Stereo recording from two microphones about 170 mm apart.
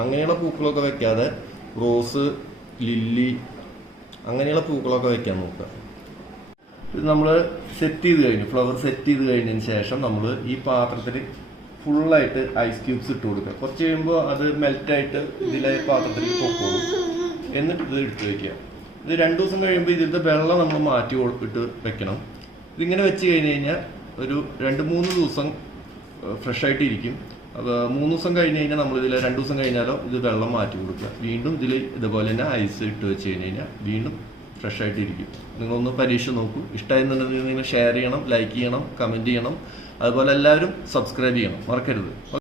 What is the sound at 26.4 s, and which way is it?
A man's voice, 40° left (ahead or behind).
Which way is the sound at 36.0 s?
40° left (ahead or behind).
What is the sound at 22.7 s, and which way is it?
A man's voice, 40° left (ahead or behind).